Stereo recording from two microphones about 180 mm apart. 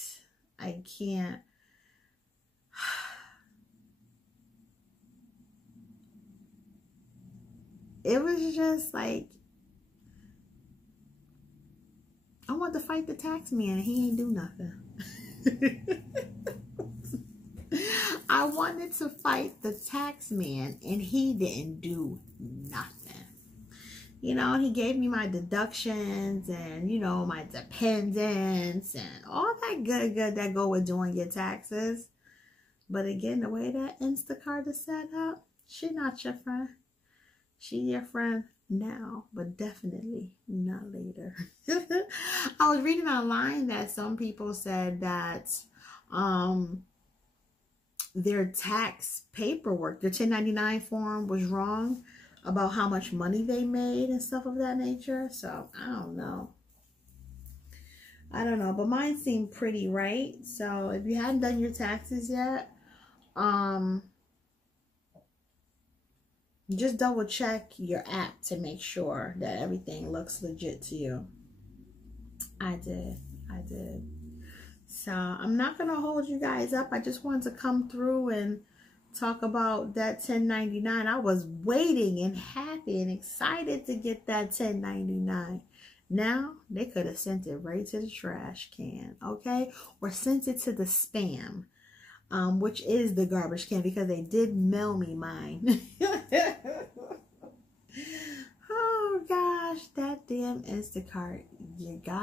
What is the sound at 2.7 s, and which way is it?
Gasp, centre (ahead or behind).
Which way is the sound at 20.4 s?
Centre (ahead or behind).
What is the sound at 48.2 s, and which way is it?
A woman's voice, 10° left (ahead or behind).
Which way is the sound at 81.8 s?
5° left (ahead or behind).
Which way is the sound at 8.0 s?
5° left (ahead or behind).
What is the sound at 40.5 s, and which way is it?
A woman's voice, 20° left (ahead or behind).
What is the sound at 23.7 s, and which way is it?
Speech, 5° left (ahead or behind).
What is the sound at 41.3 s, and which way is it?
A woman's voice, 5° left (ahead or behind).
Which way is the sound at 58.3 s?
10° left (ahead or behind).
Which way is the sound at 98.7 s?
10° left (ahead or behind).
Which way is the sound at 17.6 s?
15° left (ahead or behind).